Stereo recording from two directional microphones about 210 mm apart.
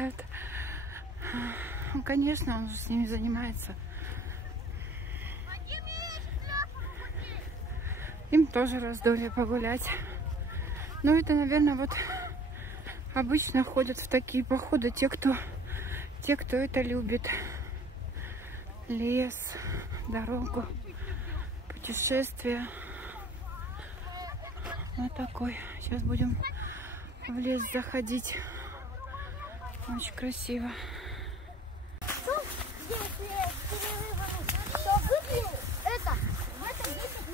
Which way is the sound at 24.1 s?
15° right (ahead or behind).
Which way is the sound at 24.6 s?
10° right (ahead or behind).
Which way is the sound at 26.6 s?
10° right (ahead or behind).